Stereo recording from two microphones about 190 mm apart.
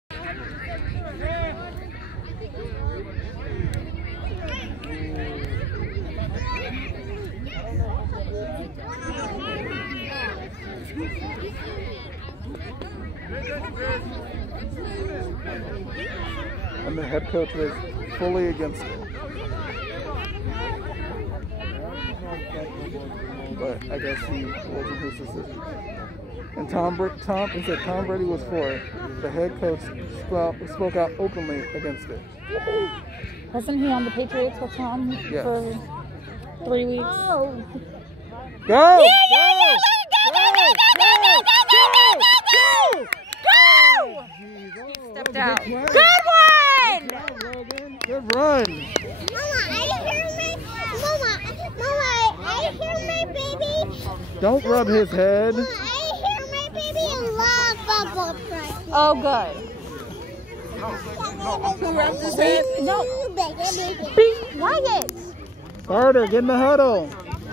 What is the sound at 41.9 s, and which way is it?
Squeak, 30° right (ahead or behind).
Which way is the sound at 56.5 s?
Centre (ahead or behind).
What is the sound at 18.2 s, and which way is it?
Speech, 5° right (ahead or behind).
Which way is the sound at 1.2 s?
65° right (ahead or behind).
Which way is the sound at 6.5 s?
60° left (ahead or behind).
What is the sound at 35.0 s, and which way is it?
A child's voice, 50° left (ahead or behind).